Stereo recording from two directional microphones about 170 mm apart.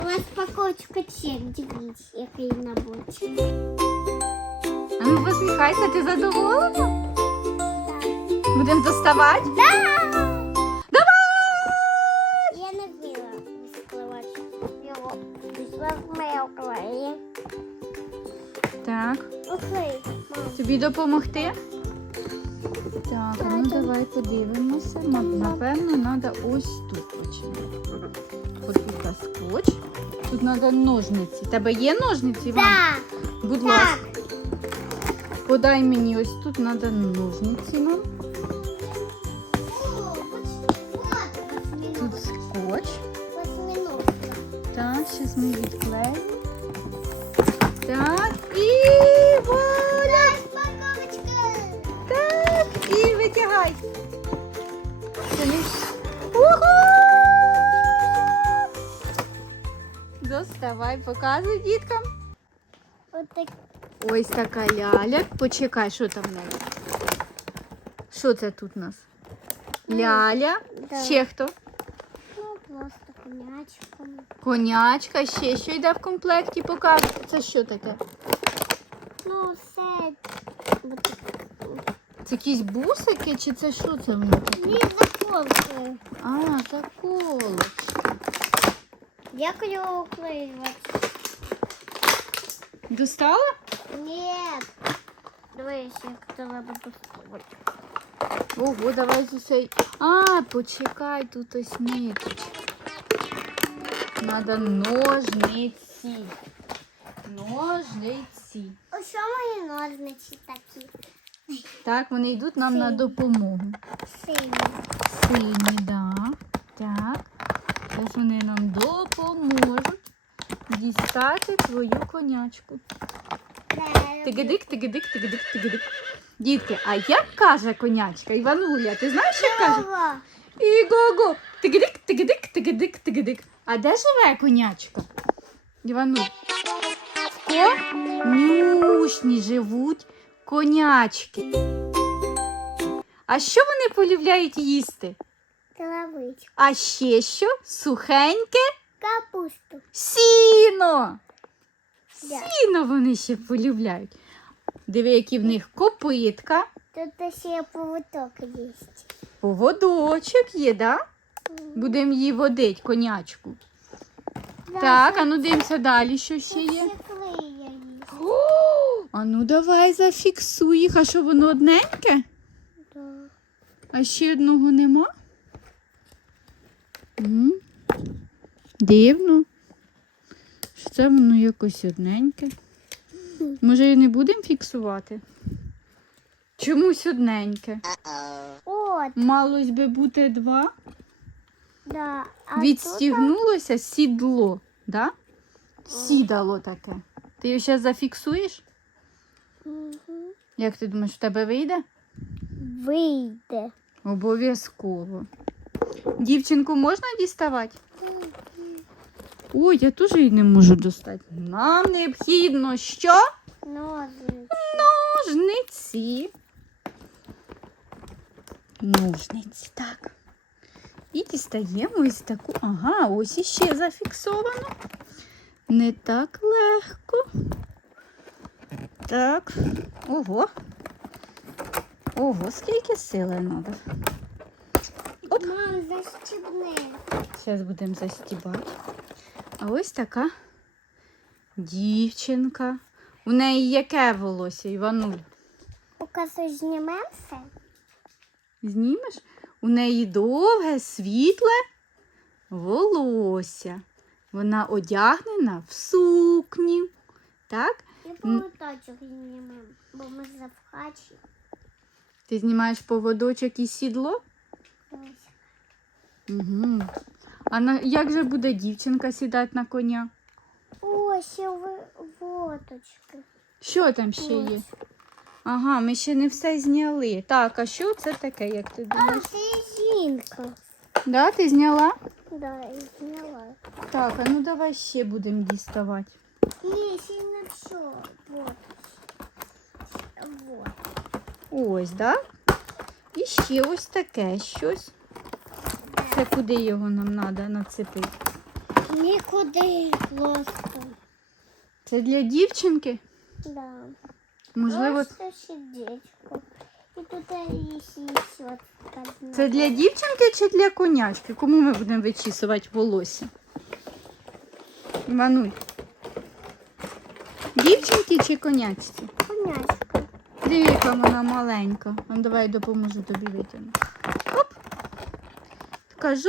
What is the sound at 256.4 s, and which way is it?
A woman's voice, 5° right (ahead or behind).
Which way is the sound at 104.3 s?
15° right (ahead or behind).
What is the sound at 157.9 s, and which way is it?
Speech, 15° right (ahead or behind).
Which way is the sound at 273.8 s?
25° right (ahead or behind).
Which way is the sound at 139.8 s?
Centre (ahead or behind).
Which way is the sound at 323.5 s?
Centre (ahead or behind).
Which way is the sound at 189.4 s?
35° right (ahead or behind).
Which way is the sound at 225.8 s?
25° left (ahead or behind).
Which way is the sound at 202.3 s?
Centre (ahead or behind).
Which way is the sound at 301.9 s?
25° right (ahead or behind).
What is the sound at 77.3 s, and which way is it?
Speech, 25° right (ahead or behind).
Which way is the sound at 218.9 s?
5° left (ahead or behind).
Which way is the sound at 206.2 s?
10° left (ahead or behind).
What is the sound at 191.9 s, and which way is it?
A child's voice, centre (ahead or behind).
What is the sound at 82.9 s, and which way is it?
Speech, 25° right (ahead or behind).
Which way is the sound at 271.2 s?
5° left (ahead or behind).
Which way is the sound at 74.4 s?
5° right (ahead or behind).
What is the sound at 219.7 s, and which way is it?
Speech, 20° left (ahead or behind).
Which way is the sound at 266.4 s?
25° right (ahead or behind).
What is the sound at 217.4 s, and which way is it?
Run, 5° left (ahead or behind).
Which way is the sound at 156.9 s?
Centre (ahead or behind).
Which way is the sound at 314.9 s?
10° left (ahead or behind).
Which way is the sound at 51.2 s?
45° right (ahead or behind).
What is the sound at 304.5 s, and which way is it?
A child's voice, 10° left (ahead or behind).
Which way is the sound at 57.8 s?
20° left (ahead or behind).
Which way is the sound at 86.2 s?
15° right (ahead or behind).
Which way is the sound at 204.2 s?
15° left (ahead or behind).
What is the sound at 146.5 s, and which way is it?
A woman's voice, 5° right (ahead or behind).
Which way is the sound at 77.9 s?
5° left (ahead or behind).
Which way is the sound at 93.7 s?
5° left (ahead or behind).